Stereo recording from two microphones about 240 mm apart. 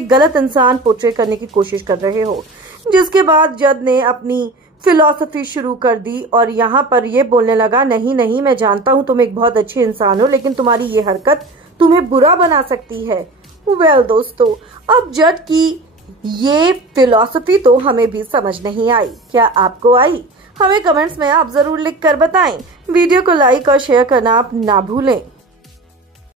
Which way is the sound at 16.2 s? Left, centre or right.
Centre.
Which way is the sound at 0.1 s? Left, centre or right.
Centre.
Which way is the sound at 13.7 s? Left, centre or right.
Right.